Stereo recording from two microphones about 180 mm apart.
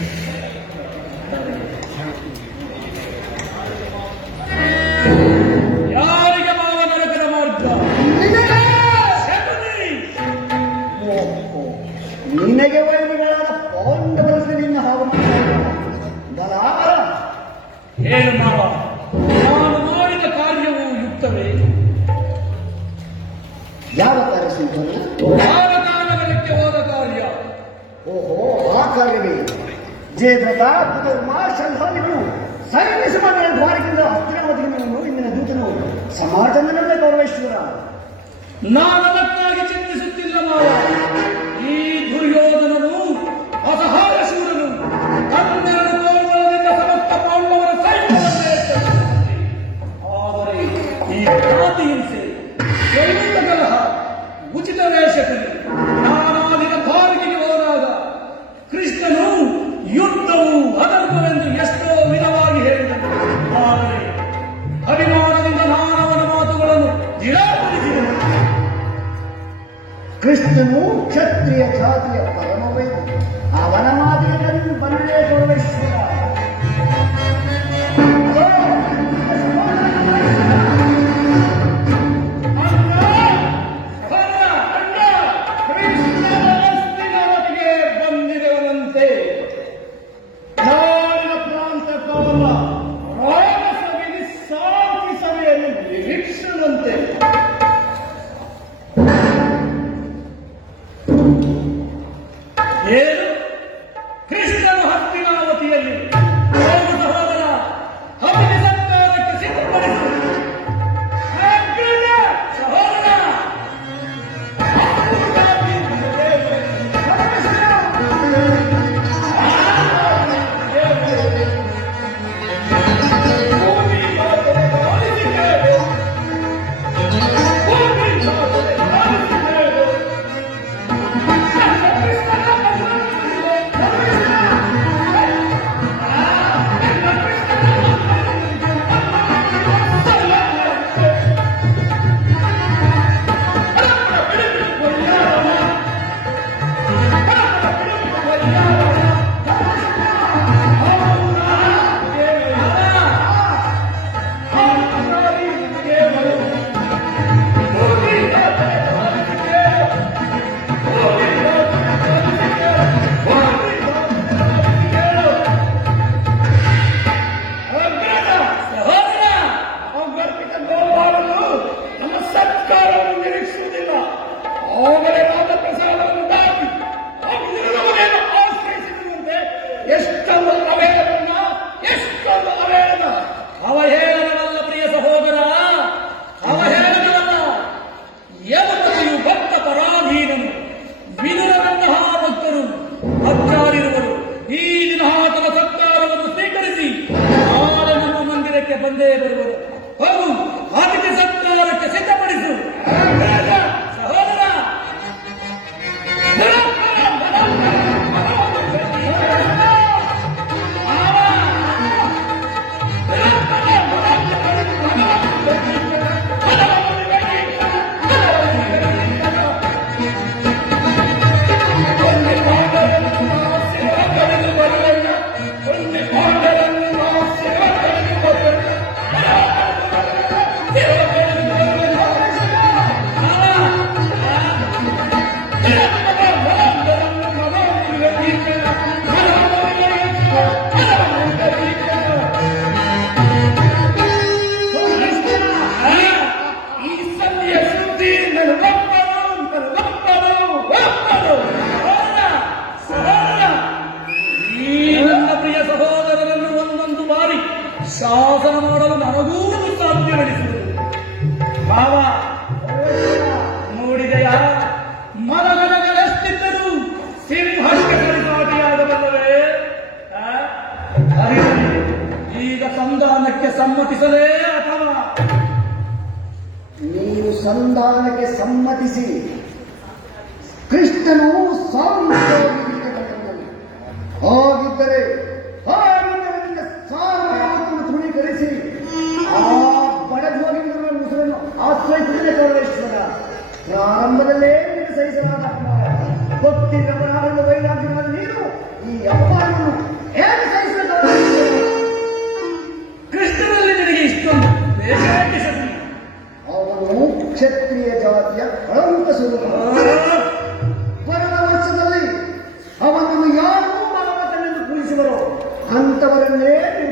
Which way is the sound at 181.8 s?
60° right (ahead or behind).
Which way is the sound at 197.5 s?
60° right (ahead or behind).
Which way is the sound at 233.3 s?
60° right (ahead or behind).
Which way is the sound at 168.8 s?
60° right (ahead or behind).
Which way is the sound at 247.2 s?
60° right (ahead or behind).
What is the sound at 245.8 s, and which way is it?
Music, 60° right (ahead or behind).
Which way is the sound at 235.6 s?
60° right (ahead or behind).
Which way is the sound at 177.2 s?
55° right (ahead or behind).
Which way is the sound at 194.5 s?
60° right (ahead or behind).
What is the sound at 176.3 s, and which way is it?
Music, 55° right (ahead or behind).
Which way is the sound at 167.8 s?
60° right (ahead or behind).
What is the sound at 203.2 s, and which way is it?
Music, 60° right (ahead or behind).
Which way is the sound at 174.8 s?
55° right (ahead or behind).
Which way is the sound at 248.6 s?
60° right (ahead or behind).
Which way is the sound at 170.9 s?
55° right (ahead or behind).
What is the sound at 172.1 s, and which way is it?
Music, 55° right (ahead or behind).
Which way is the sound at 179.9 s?
60° right (ahead or behind).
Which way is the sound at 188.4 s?
55° right (ahead or behind).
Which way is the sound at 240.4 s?
55° right (ahead or behind).